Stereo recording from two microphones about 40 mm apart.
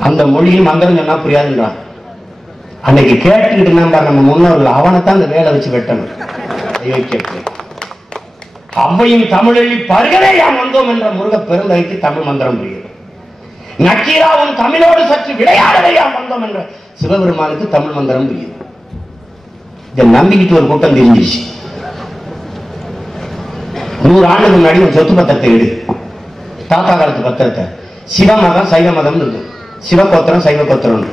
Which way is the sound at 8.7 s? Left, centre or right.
Centre.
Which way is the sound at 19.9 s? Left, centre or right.
Centre.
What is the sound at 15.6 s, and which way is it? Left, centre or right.
A man's voice, centre.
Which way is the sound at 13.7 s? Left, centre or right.
Centre.